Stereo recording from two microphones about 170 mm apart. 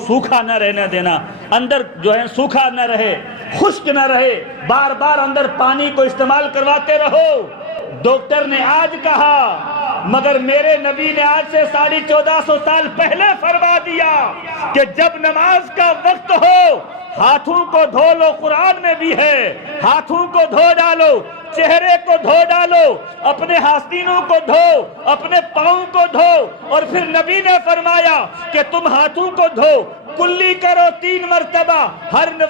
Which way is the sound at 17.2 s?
40° left (ahead or behind).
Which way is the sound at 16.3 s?
45° left (ahead or behind).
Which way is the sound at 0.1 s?
40° left (ahead or behind).